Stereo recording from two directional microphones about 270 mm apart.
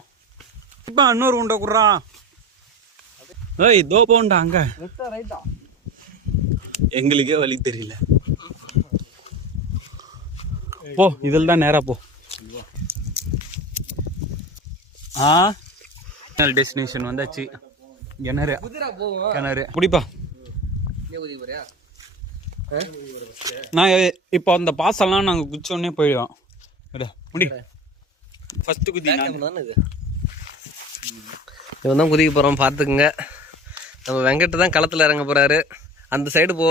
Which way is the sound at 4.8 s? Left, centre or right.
Centre.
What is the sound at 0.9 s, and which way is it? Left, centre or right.
Speech, centre.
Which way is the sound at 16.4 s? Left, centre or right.
Centre.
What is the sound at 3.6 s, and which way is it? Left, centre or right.
A man's voice, right.